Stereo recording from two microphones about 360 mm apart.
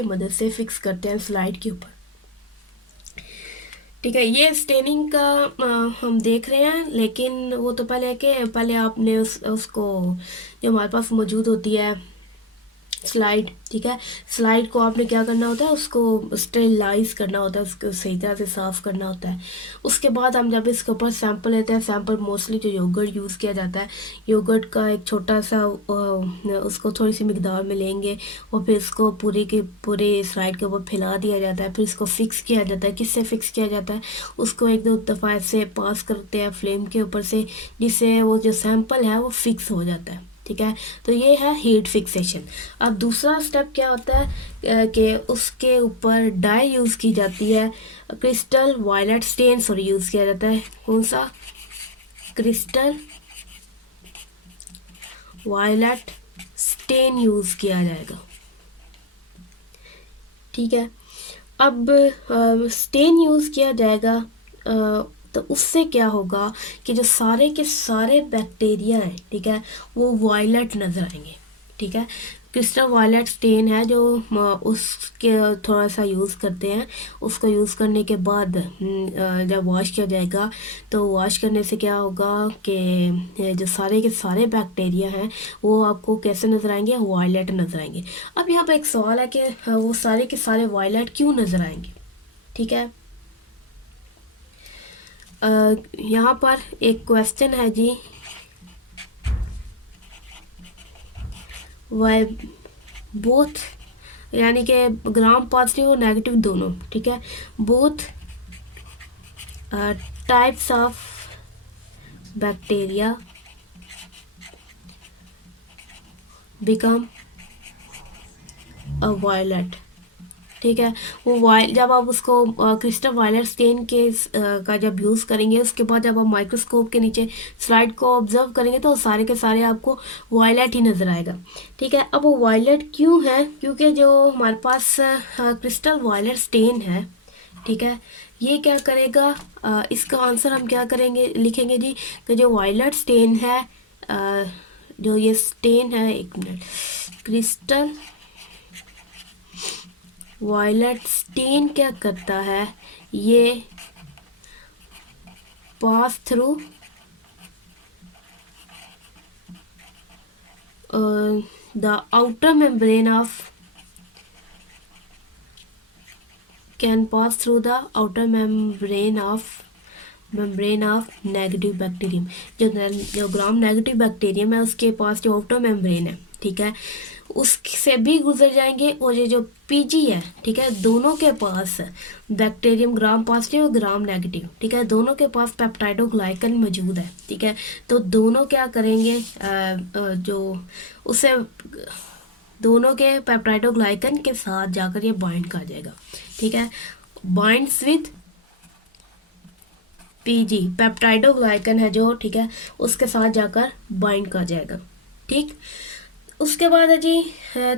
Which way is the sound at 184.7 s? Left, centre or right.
Left.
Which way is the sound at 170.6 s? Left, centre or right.
Centre.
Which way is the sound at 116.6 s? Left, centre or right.
Centre.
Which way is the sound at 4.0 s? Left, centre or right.
Centre.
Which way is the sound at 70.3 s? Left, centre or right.
Left.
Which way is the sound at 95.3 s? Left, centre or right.
Centre.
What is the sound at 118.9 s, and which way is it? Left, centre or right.
Speech, centre.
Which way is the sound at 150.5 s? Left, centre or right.
Centre.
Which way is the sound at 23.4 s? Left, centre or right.
Centre.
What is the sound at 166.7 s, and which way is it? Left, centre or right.
Speech, centre.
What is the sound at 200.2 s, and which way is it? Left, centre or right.
Speech, left.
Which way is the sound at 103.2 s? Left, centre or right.
Centre.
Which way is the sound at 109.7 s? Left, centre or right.
Centre.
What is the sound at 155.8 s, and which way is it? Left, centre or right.
Speech, centre.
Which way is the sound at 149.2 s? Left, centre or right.
Centre.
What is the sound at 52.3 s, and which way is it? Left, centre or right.
Speech, centre.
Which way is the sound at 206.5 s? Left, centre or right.
Centre.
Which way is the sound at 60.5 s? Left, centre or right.
Centre.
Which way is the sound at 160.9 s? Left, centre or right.
Centre.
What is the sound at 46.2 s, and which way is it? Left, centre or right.
Speech, left.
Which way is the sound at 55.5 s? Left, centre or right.
Centre.